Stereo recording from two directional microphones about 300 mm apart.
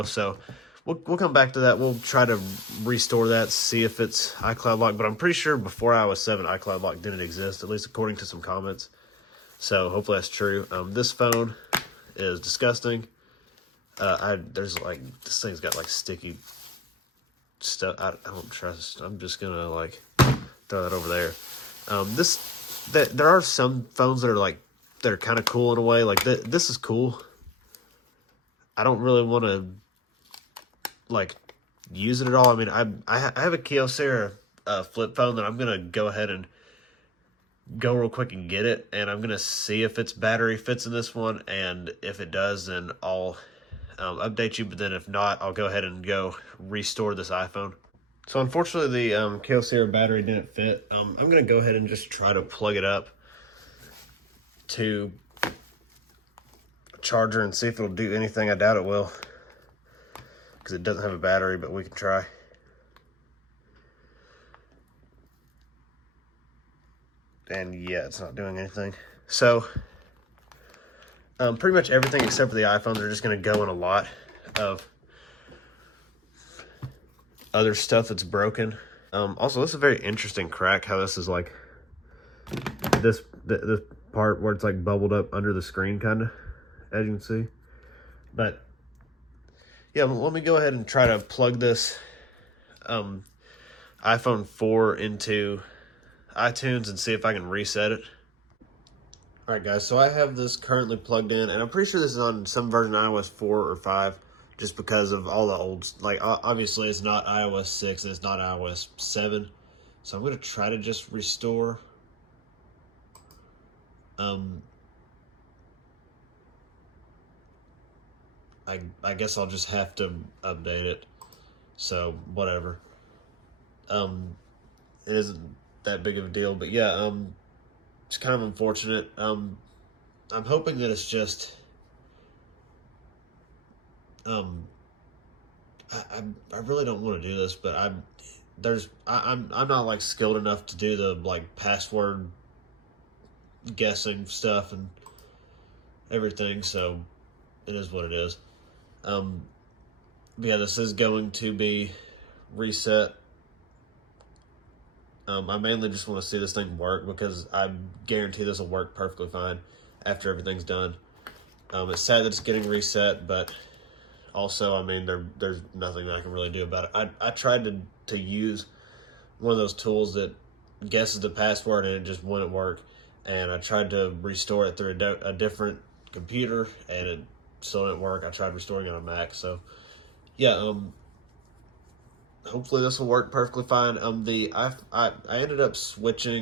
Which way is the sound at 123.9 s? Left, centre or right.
Centre.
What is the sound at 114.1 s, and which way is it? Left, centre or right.
A man's voice, centre.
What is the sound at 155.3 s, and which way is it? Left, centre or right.
Speech, centre.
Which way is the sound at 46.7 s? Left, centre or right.
Centre.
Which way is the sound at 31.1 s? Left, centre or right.
Centre.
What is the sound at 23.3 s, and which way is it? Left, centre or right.
Speech, centre.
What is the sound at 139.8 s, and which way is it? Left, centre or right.
Speech, centre.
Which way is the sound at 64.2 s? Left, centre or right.
Centre.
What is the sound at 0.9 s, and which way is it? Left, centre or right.
Speech, centre.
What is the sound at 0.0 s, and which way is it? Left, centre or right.
Speech, centre.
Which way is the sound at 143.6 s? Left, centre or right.
Centre.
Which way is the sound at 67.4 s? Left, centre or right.
Centre.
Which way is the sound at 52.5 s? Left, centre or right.
Centre.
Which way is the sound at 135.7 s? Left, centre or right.
Right.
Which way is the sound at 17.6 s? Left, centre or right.
Centre.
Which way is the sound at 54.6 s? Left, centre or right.
Centre.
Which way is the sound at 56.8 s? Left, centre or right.
Centre.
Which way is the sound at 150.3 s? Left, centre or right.
Centre.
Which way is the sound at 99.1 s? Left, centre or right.
Centre.